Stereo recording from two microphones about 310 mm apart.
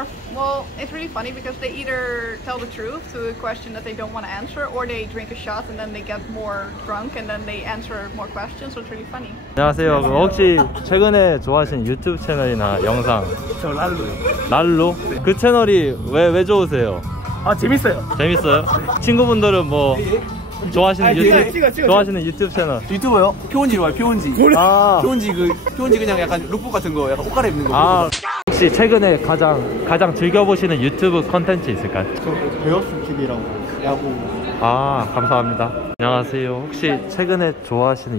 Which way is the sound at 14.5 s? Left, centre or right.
Centre.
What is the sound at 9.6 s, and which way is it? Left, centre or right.
Speech, centre.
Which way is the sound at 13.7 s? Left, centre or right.
Centre.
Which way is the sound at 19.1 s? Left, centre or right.
Centre.